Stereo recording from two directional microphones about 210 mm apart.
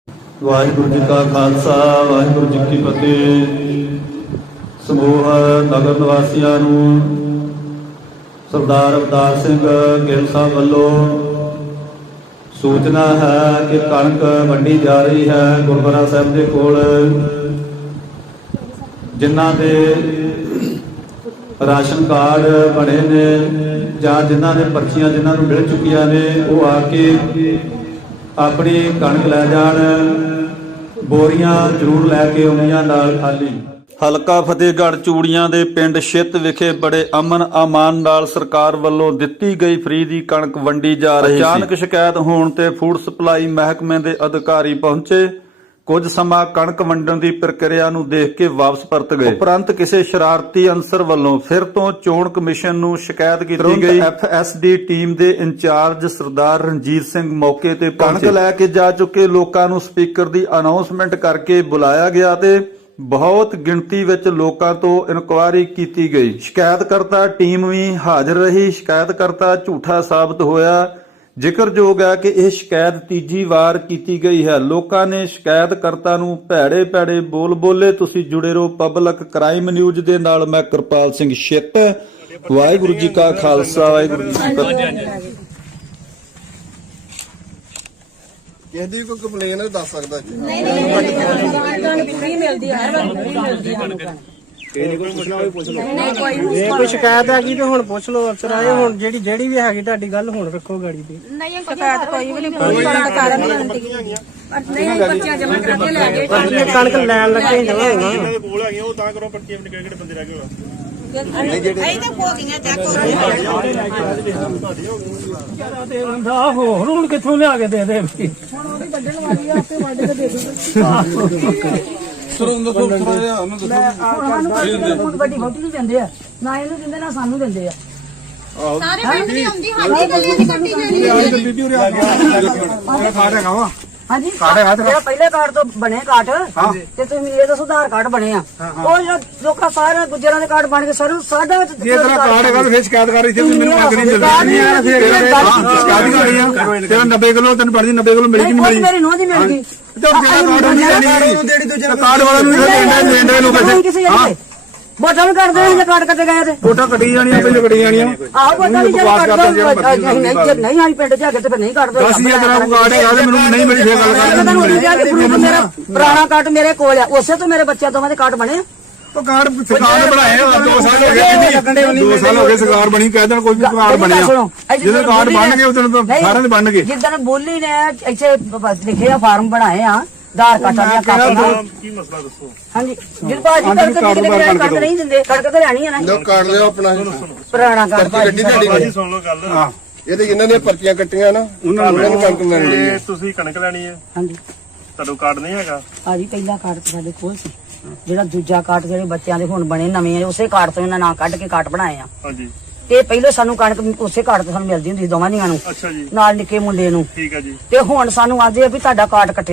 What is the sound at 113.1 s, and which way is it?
Speech, 25° left (ahead or behind).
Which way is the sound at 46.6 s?
10° right (ahead or behind).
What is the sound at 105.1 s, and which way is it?
Speech, 50° right (ahead or behind).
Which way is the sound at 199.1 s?
Centre (ahead or behind).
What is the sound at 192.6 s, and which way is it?
Speech, 20° left (ahead or behind).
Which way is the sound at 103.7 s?
20° left (ahead or behind).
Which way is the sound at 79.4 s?
25° right (ahead or behind).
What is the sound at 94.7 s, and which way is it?
Speech, 35° left (ahead or behind).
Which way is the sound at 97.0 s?
20° left (ahead or behind).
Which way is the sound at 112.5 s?
40° left (ahead or behind).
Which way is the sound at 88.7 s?
15° right (ahead or behind).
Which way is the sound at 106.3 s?
5° left (ahead or behind).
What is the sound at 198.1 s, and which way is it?
Speech, 30° right (ahead or behind).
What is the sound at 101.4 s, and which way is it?
Speech, 10° right (ahead or behind).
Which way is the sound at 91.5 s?
50° right (ahead or behind).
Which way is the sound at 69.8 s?
10° right (ahead or behind).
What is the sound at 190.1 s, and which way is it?
Speech, 40° left (ahead or behind).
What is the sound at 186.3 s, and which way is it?
Speech, 55° left (ahead or behind).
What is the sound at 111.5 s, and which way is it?
Speech, 10° left (ahead or behind).